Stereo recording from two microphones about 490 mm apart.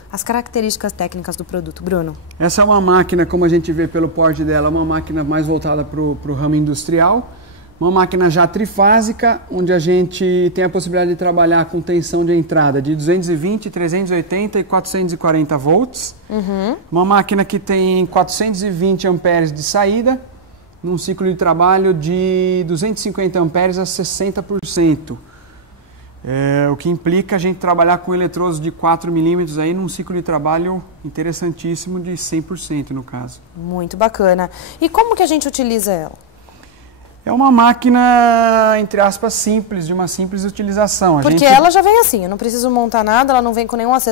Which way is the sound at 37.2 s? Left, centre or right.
Right.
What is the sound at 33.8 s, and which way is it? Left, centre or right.
Speech, left.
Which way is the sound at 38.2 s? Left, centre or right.
Right.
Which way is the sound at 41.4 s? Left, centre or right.
Left.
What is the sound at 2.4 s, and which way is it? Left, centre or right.
Speech, right.